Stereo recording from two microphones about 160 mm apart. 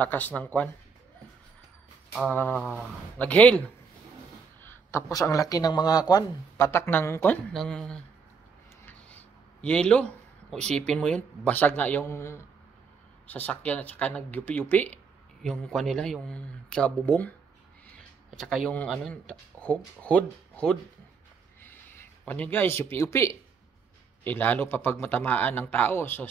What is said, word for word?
Lakas ng kwan. Uh, nag-hail. Tapos ang laki ng mga kwan, patak ng kwan, ng yelo. O isipin mo yun, basag nga yung sasakyan at saka nag-yupi-yupi. Yung kwan nila, yung sa bubong. At saka yung ano, hood, hood, hood. Kwan yun guys, yupi-yupi. Eh lalo pa pag matamaan ng tao. So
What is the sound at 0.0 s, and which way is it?
Speech, 10° left (ahead or behind).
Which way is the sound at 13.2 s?
10° left (ahead or behind).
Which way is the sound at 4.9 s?
20° left (ahead or behind).